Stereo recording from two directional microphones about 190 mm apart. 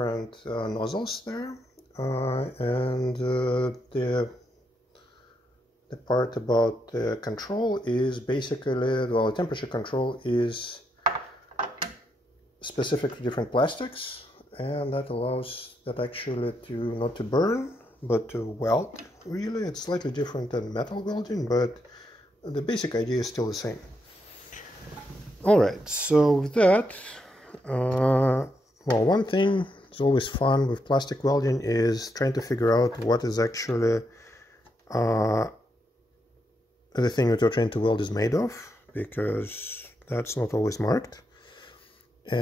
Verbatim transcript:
different uh, nozzles there, uh, and uh, the the part about the control is basically, well, the temperature control is specific to different plastics, and that allows that actually to not to burn but to weld. Really, it's slightly different than metal welding, but the basic idea is still the same. All right, so with that, uh, well, one thing that's always fun with plastic welding is trying to figure out what is actually uh, the thing that you're trying to weld is made of, because that's not always marked.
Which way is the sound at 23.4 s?
15° left (ahead or behind).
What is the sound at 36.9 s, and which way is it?
Speech, 20° left (ahead or behind).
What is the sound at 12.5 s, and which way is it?
Speech, 25° left (ahead or behind).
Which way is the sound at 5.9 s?
20° left (ahead or behind).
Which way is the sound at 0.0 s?
20° left (ahead or behind).